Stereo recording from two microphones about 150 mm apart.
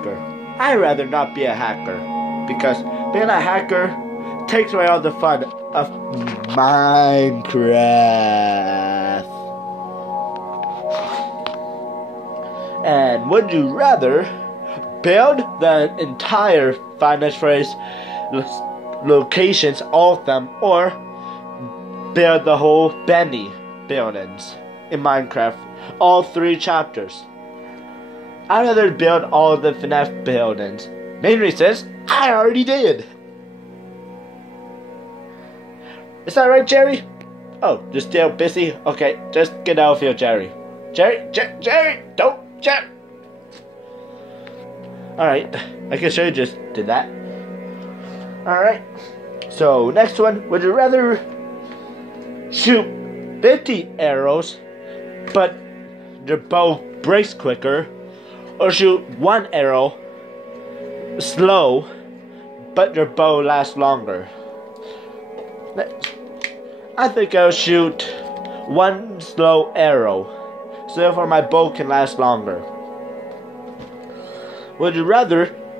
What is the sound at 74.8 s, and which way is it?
A man's voice, 5° right (ahead or behind).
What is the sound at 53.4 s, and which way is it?
Speech, 5° right (ahead or behind).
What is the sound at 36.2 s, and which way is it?
A woman's voice, 5° right (ahead or behind).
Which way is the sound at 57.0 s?
Centre (ahead or behind).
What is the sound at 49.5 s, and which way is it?
Speech, 10° right (ahead or behind).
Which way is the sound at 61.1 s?
5° right (ahead or behind).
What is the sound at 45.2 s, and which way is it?
Speech, 5° right (ahead or behind).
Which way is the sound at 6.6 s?
40° left (ahead or behind).